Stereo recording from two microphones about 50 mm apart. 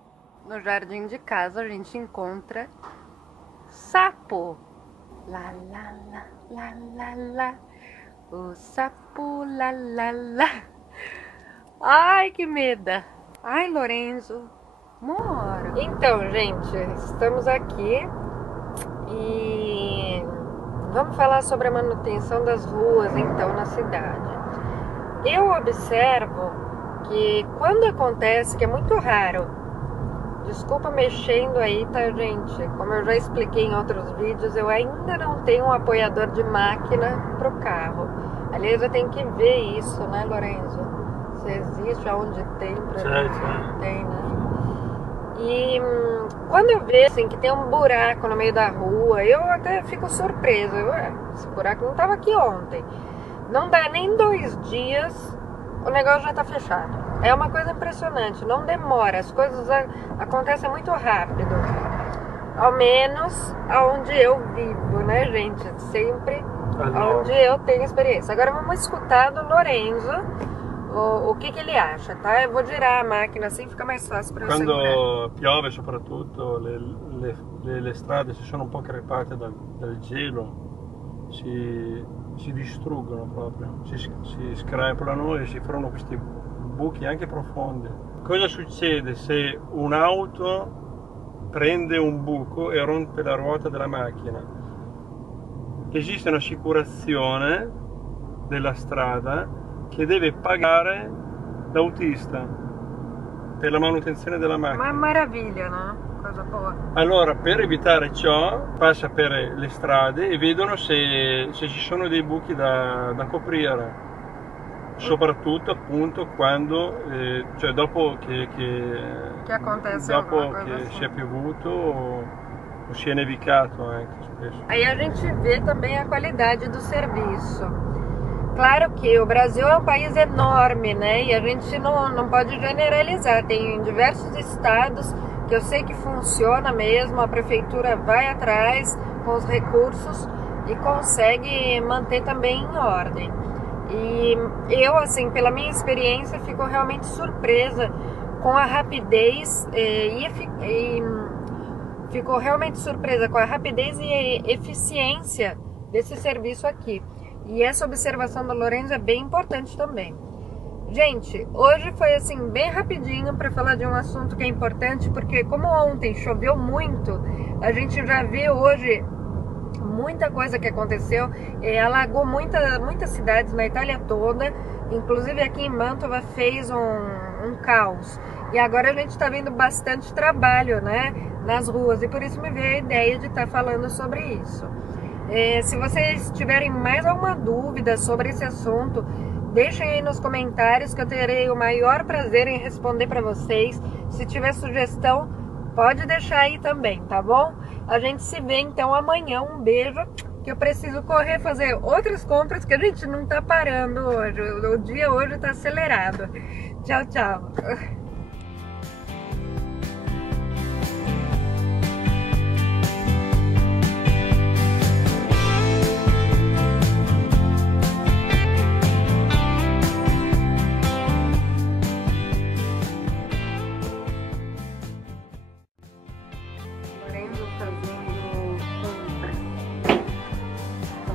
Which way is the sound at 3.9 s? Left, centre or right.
Centre.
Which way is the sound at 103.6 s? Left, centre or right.
Centre.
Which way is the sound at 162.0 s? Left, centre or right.
Centre.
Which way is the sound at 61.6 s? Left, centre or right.
Centre.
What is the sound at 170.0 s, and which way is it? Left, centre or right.
Speech, centre.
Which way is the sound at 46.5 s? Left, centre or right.
Centre.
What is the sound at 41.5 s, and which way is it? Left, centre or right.
Speech, centre.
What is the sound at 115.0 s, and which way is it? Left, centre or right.
Speech, centre.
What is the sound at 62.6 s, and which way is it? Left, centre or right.
A woman's voice, centre.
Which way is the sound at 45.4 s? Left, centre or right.
Centre.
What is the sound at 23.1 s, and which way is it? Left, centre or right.
Vehicle, centre.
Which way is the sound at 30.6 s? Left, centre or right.
Centre.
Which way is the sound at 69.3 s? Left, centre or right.
Centre.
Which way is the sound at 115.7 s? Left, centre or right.
Centre.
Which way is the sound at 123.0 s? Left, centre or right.
Centre.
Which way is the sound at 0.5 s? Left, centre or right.
Centre.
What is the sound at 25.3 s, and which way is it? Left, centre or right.
Speech, centre.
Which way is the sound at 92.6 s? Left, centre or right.
Centre.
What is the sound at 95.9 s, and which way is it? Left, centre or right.
Speech, centre.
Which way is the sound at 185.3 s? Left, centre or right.
Centre.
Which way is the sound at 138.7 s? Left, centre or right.
Centre.